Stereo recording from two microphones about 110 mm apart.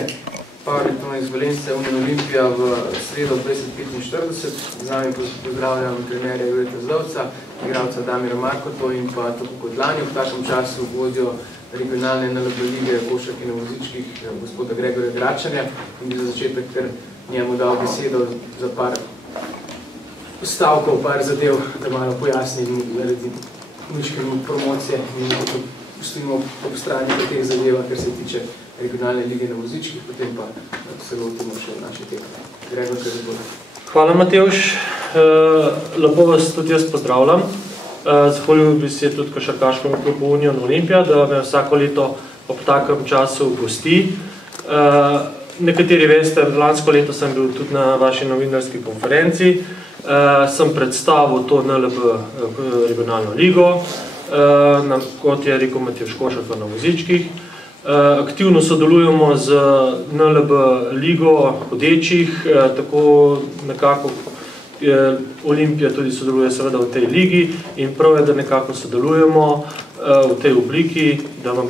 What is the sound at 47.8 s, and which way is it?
A man's voice, centre (ahead or behind).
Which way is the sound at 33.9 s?
5° right (ahead or behind).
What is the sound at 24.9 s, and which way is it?
Speech, 25° left (ahead or behind).